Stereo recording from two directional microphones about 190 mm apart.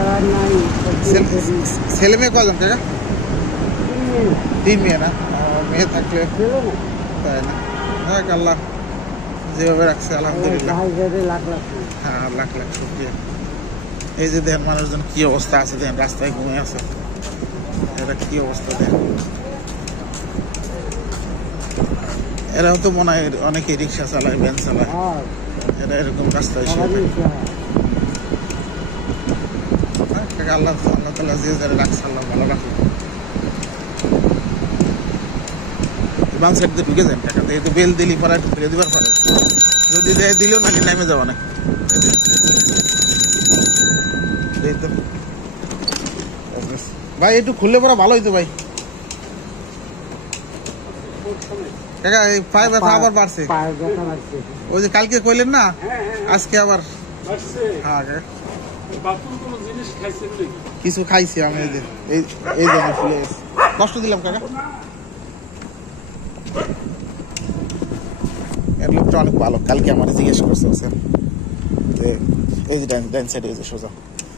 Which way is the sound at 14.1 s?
65° right (ahead or behind).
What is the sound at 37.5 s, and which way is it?
Speech, 65° right (ahead or behind).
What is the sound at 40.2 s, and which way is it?
Speech, 70° right (ahead or behind).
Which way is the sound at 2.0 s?
55° right (ahead or behind).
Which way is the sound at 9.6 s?
60° right (ahead or behind).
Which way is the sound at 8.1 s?
60° right (ahead or behind).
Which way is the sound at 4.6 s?
50° right (ahead or behind).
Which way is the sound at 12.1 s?
70° right (ahead or behind).